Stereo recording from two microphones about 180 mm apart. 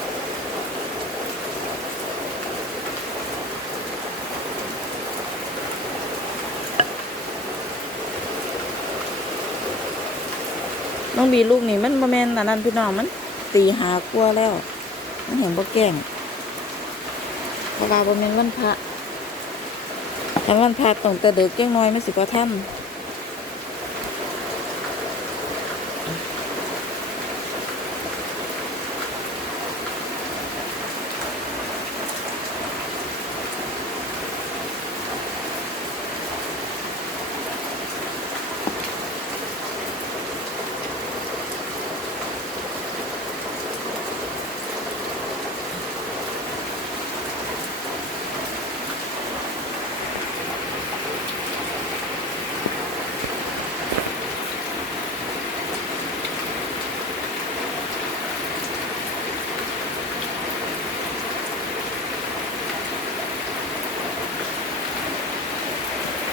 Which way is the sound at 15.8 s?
30° left (ahead or behind).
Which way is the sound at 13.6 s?
25° left (ahead or behind).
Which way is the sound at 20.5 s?
35° left (ahead or behind).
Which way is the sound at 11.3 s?
5° left (ahead or behind).